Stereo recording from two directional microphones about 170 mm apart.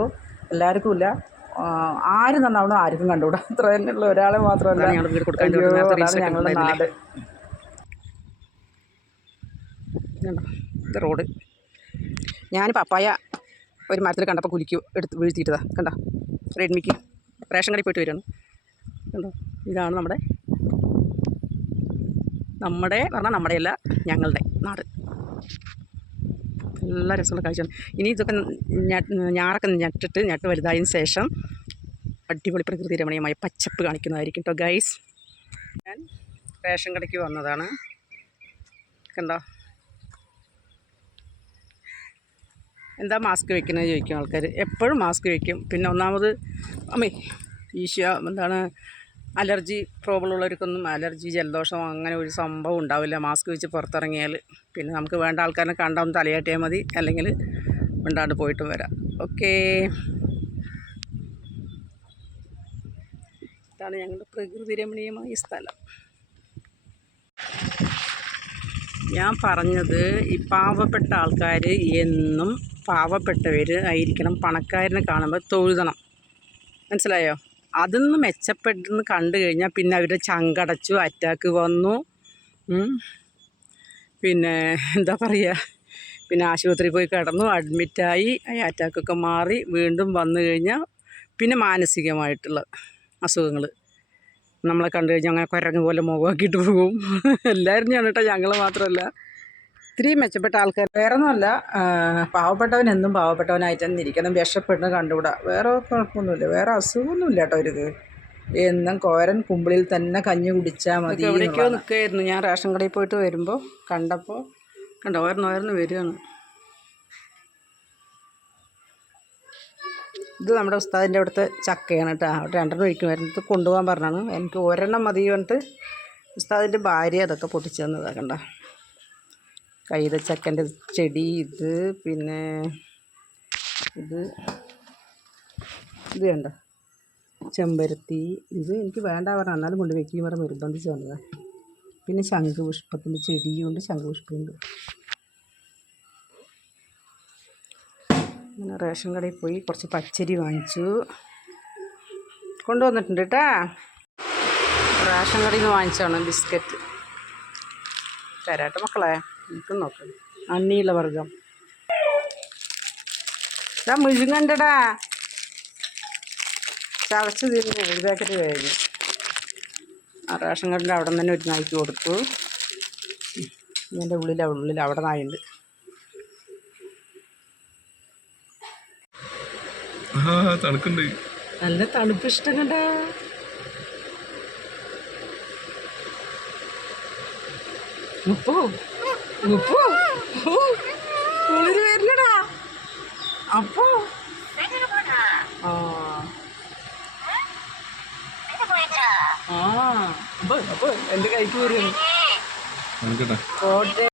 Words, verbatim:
എല്ലാവർക്കും ഇല്ല, ആര് നന്നാവണം ആർക്കും കണ്ടുകൂടാ, അത്ര തന്നെയുള്ള ഒരാളെ മാത്രമല്ല. ഞങ്ങളുടെ നാട് ഇത് റോഡ്. ഞാൻ പപ്പായ ഒരു മരത്തിൽ കണ്ടപ്പോൾ കുലിക്ക് എടുത്ത് വീഴ്ത്തിയിട്ടതാ, കണ്ടോ റെഡ്മിക്ക് റേഷൻ കടയിൽ പോയിട്ട് വരുന്നു. കണ്ടോ ഇതാണ് നമ്മുടെ നമ്മുടെ പറഞ്ഞാൽ നമ്മുടെ അല്ല ഞങ്ങളുടെ നാട്. നല്ല രസമുള്ള കാഴ്ചയാണ്. ഇനി ഇതൊക്കെ ഞാറൊക്കെ ഞെട്ടിട്ട് ഞെട്ട് വലുതായതിന് ശേഷം അടിപൊളി പ്രകൃതി രമണീയമായ പച്ചപ്പ് കാണിക്കുന്നതായിരിക്കും കേട്ടോ ഗൈസ്. ഞാൻ റേഷൻ കടയ്ക്ക് വന്നതാണ്, കണ്ടോ എന്താ മാസ്ക് വെക്കുന്നത് ചോദിക്കും ആൾക്കാർ. എപ്പോഴും മാസ്ക് വയ്ക്കും. പിന്നെ ഒന്നാമത് അമ്മേ ഈശ്വ എന്താണ് അലർജി പ്രോബ്ലം ഉള്ളവർക്കൊന്നും അലർജി ജലദോഷം അങ്ങനെ ഒരു സംഭവം ഉണ്ടാവില്ല മാസ്ക് വെച്ച് പുറത്തിറങ്ങിയാൽ. പിന്നെ നമുക്ക് വേണ്ട ആൾക്കാരെ കണ്ടാൽ ഒന്ന് തലയാട്ടിയാൽ മതി, അല്ലെങ്കിൽ മിണ്ടാണ്ട് പോയിട്ടും വരാം. ഓക്കേ, ഇതാണ് ഞങ്ങളുടെ പ്രകൃതി രമണീയമായ സ്ഥലം. ഞാൻ പറഞ്ഞത് ഈ പാവപ്പെട്ട ആൾക്കാർ എന്നും പാവപ്പെട്ടവർ ആയിരിക്കണം, പണക്കാരനെ കാണുമ്പോൾ തൊഴുതണം, മനസ്സിലായോ? അതൊന്ന് മെച്ചപ്പെട്ടെന്ന് കണ്ടു കഴിഞ്ഞാൽ പിന്നെ അവരുടെ ചങ്കടച്ചു, അറ്റാക്ക് വന്നു, പിന്നെ എന്താ പറയുക, പിന്നെ ആശുപത്രിയിൽ പോയി കിടന്നു, അഡ്മിറ്റായി, അറ്റാക്കൊക്കെ മാറി വീണ്ടും വന്നു കഴിഞ്ഞാൽ പിന്നെ മാനസികമായിട്ടുള്ള അസുഖങ്ങൾ നമ്മളെ കണ്ടു കഴിഞ്ഞാൽ അങ്ങനെ കുരങ്ങ് പോലെ മുഖമാക്കിയിട്ട് പോകും. എല്ലാവരും ഞാൻ കേട്ടോ, ഞങ്ങൾ മാത്രമല്ല, ഇത്തിരി മെച്ചപ്പെട്ട ആൾക്കാർ. വേറെ ഒന്നുമല്ല, പാവപ്പെട്ടവൻ എന്നും പാവപ്പെട്ടവനായിട്ട് തന്നെ ഇരിക്കണം, വിഷപ്പെടുന്നത് കണ്ടുകൂടാ. വേറെ കുഴപ്പമൊന്നുമില്ല, വേറെ അസുഖമൊന്നുമില്ല കേട്ടോ അവർക്ക്. എന്നും കോരൻ കുമ്പിളിൽ തന്നെ കഞ്ഞി കുടിച്ചാൽ മതി. എവിടേക്കോ നിൽക്കുകയായിരുന്നു ഞാൻ റേഷൻ കടയിൽ പോയിട്ട് വരുമ്പോൾ കണ്ടപ്പോൾ, കണ്ടോ ഓരോന്ന് ഓരോന്ന് വരികയാണ്. ഇത് നമ്മുടെ ഉസ്താദിൻ്റെ അവിടുത്തെ ചക്കയാണ് കേട്ടോ. അവിടെ രണ്ടെണ്ണം ഒഴിക്കുമായിരുന്നു, ഇത് കൊണ്ടുപോകാൻ പറഞ്ഞാണ്. എനിക്ക് ഒരെണ്ണം മതി പറഞ്ഞിട്ട് ഉസ്താദിൻ്റെ ഭാര്യ അതൊക്കെ പൊട്ടിച്ചു തന്നതാണ്. കണ്ട കൈതച്ചക്കൻ്റെ ചെടി, ഇത് പിന്നെ ഇത് ഇത് കണ്ട ചെമ്പരത്തി, ഇത് എനിക്ക് വേണ്ട പറഞ്ഞാൽ എന്നാലും കൊണ്ട് വെക്കുകയും പറഞ്ഞ് നിർബന്ധിച്ച് വന്നതാണ്. പിന്നെ ശംഖുപുഷ്പത്തിൻ്റെ ചെടിയുണ്ട്, ശംഖുപുഷ്പമുണ്ട്. അങ്ങനെ റേഷൻ കടയിൽ പോയി കുറച്ച് പച്ചരി വാങ്ങിച്ചു കൊണ്ടുവന്നിട്ടുണ്ട് കേട്ടാ. റേഷൻ കടയിൽ നിന്ന് വാങ്ങിച്ചാണ് ബിസ്ക്കറ്റ്. തരാട്ടെ മക്കളെ, എനിക്കും നോക്കാം. അണ്ണിയുള്ള വർഗം ഇതാ മുഴുങ്ങണ്ടടാ, ചവച്ച് തിരിഞ്ഞ് ഒരു പാക്കറ്റ് കഴിഞ്ഞു. ആ റേഷൻ കടയുടെ അവിടെ തന്നെ ഒരു നായ്ക്ക് കൊടുത്തു. ഇതിൻ്റെ ഉള്ളിൽ ഉള്ളിൽ അവിടെ നായുണ്ട്. നല്ല തണുപ്പ് ഇഷ്ടം കണ്ട. ഉപ്പോ ഉപ്പോ കുളിര് വരില്ലടാ. അപ്പോ ആ ആ അപ്പൊ അപ്പൊ എന്റെ കൈക്ക് വരും.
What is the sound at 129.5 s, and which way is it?
Speech, 10° right (ahead or behind).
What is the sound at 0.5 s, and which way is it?
Speech, 5° right (ahead or behind).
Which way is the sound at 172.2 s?
20° right (ahead or behind).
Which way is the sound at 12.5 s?
20° right (ahead or behind).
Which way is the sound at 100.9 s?
10° left (ahead or behind).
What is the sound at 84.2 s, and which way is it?
Speech, centre (ahead or behind).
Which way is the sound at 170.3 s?
Centre (ahead or behind).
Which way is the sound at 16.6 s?
10° right (ahead or behind).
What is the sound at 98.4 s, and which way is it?
Speech, 20° left (ahead or behind).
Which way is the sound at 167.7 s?
30° left (ahead or behind).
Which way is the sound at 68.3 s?
45° left (ahead or behind).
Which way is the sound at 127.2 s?
20° left (ahead or behind).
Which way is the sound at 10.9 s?
5° right (ahead or behind).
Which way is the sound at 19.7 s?
5° left (ahead or behind).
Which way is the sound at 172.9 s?
10° right (ahead or behind).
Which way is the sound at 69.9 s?
Centre (ahead or behind).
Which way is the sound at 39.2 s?
Centre (ahead or behind).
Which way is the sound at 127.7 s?
Centre (ahead or behind).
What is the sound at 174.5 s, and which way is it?
A man's voice, 5° left (ahead or behind).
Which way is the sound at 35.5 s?
15° left (ahead or behind).